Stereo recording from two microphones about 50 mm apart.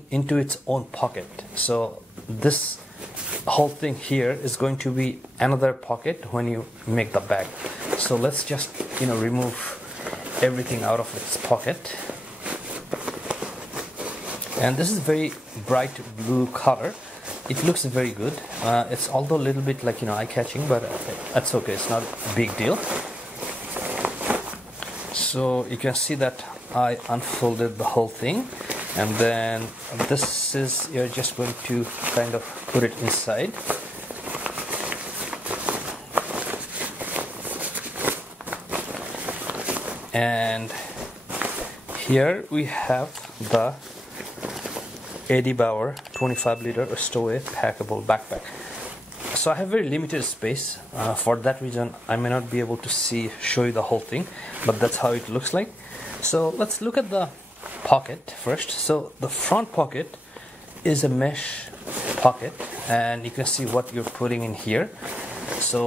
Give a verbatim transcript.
into its own pocket. So this whole thing here is going to be another pocket when you make the bag. So let's just, you know, remove everything out of its pocket. And this is very bright blue color. It looks very good. Uh, it's although a little bit like, you know, eye-catching, but that's okay. It's not a big deal. So you can see that I unfolded the whole thing, and then this is, you're just going to kind of put it inside. And here we have the Eddie Bauer twenty-five liter stowaway packable backpack. So I have very limited space. Uh, for that reason, I may not be able to see show you the whole thing, but that's how it looks like. So let's look at the pocket first. So the front pocket is a mesh pocket, and you can see what you're putting in here. So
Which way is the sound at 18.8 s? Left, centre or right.
Centre.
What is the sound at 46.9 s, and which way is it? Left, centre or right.
Speech, left.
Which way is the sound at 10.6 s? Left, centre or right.
Centre.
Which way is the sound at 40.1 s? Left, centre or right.
Centre.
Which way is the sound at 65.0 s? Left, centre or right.
Right.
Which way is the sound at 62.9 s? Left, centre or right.
Left.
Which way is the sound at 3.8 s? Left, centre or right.
Centre.